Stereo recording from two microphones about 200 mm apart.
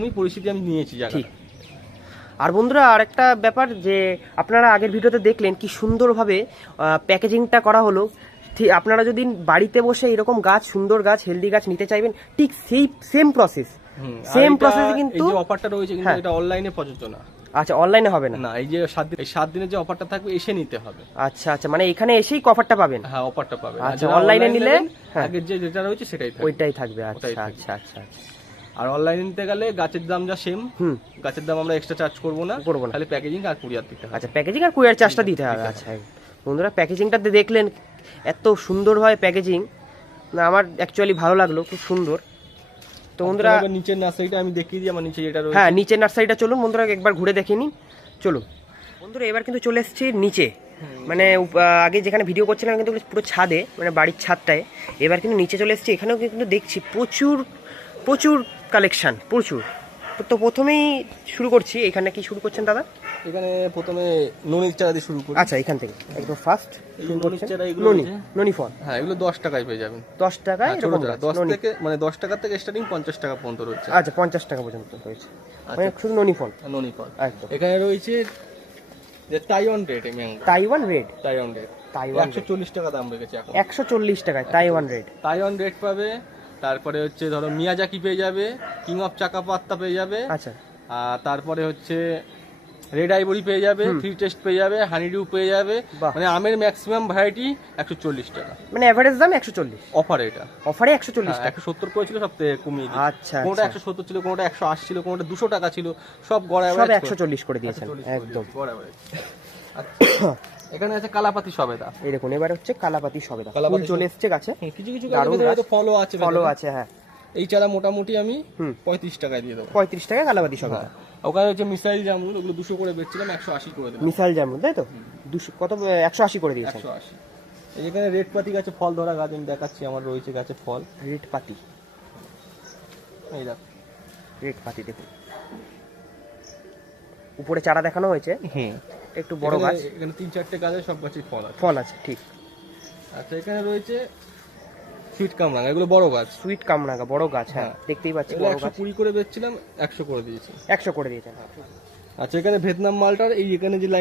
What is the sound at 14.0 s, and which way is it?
A man's voice, 10° left (ahead or behind).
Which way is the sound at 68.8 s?
Centre (ahead or behind).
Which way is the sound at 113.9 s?
15° right (ahead or behind).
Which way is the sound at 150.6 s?
20° right (ahead or behind).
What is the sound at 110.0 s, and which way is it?
Speech, 25° right (ahead or behind).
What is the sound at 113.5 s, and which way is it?
Speech, 35° right (ahead or behind).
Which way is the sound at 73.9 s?
10° right (ahead or behind).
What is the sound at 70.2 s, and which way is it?
Speech, 15° right (ahead or behind).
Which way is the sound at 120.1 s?
15° right (ahead or behind).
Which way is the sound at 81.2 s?
35° right (ahead or behind).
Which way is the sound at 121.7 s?
30° right (ahead or behind).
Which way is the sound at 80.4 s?
20° right (ahead or behind).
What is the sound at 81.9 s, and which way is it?
A man's voice, 15° right (ahead or behind).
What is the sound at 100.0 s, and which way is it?
Speech, 5° right (ahead or behind).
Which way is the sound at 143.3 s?
45° right (ahead or behind).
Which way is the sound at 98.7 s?
15° right (ahead or behind).